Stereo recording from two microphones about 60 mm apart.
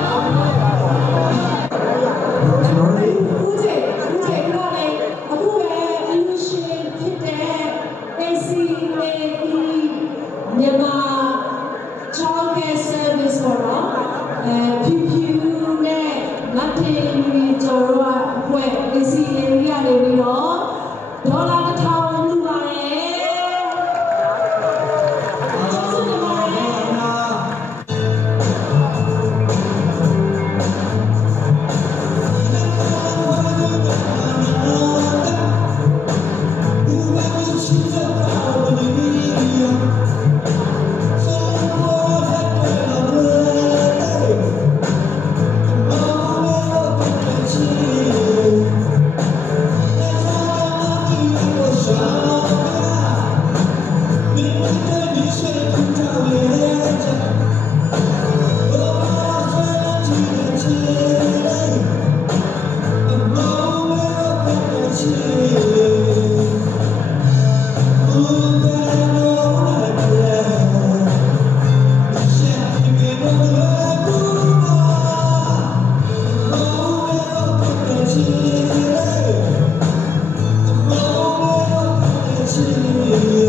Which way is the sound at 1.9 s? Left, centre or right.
Right.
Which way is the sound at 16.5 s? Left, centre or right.
Left.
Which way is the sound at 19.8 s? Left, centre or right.
Right.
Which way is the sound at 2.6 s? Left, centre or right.
Right.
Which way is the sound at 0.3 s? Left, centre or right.
Right.